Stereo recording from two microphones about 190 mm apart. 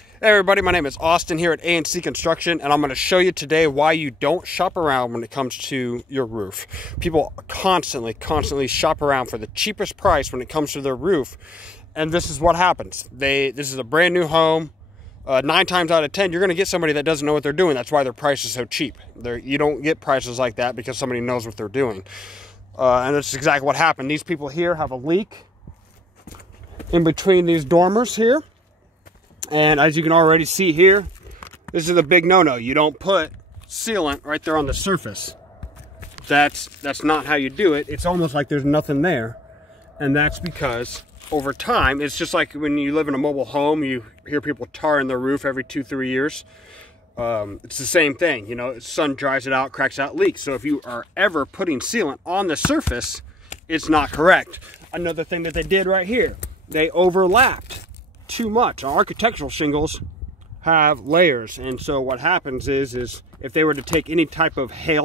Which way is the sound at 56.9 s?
25° right (ahead or behind).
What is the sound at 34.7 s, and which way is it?
Speech, 25° right (ahead or behind).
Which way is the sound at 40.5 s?
5° left (ahead or behind).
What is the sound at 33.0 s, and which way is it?
Speech, 20° right (ahead or behind).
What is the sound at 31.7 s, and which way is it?
Speech, 45° right (ahead or behind).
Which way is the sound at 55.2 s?
35° right (ahead or behind).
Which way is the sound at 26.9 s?
25° right (ahead or behind).